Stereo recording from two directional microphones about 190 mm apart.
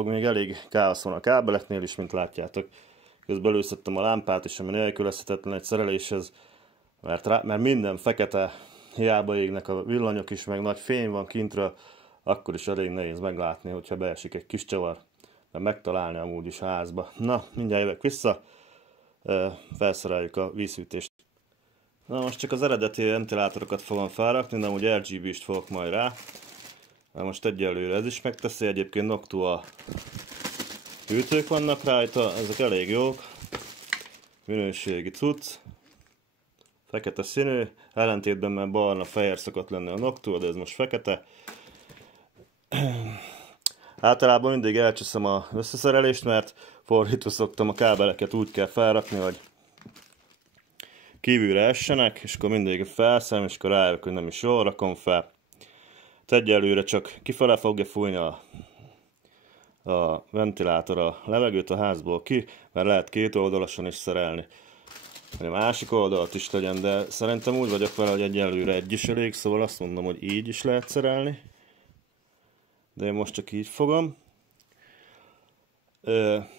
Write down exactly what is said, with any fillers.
Még elég káosz van a kábeleknél is, mint látjátok. Közben előszedtem a lámpát is, ami nélkülözhetetlen egy szereléshez, mert, rá, mert minden fekete, hiába égnek a villanyok is, meg nagy fény van kintről, akkor is elég nehéz meglátni, hogyha beesik egy kis csavar, mert megtalálni amúgy is a házba. Na, mindjárt jövök vissza, felszereljük a vízhűtést. Na most csak az eredeti ventilátorokat fogom felrakni, de amúgy er gé bé-st fogok majd rá. Na most egyelőre ez is megteszi, egyébként Noctua hűtők vannak rajta, ezek elég jók. Minőségi cucc. Fekete színű, ellentétben már barna, fehér szokott lenni a Noctua, de ez most fekete. Általában mindig elcseszem az összeszerelést, mert fordítva szoktam, a kábeleket úgy kell felrakni, hogy kívülre essenek, és akkor mindig felszem, és akkor rájövök, hogy nem is jól rakom fel. Egyelőre csak kifele fogja fújni a, a ventilátor a levegőt a házból ki, mert lehet két oldalason is szerelni, hogy a másik oldalt is legyen, de szerintem úgy vagyok vele, hogy egyelőre egy is elég, szóval azt mondom, hogy így is lehet szerelni. De én most csak így fogom.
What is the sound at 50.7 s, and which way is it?
Speech, 50° right (ahead or behind).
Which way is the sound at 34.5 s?
35° right (ahead or behind).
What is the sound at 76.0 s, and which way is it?
Speech, 35° right (ahead or behind).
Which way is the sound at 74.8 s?
45° right (ahead or behind).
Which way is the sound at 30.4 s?
20° right (ahead or behind).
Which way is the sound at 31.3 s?
35° right (ahead or behind).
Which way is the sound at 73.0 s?
40° right (ahead or behind).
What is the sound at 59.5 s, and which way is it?
Speech, 45° right (ahead or behind).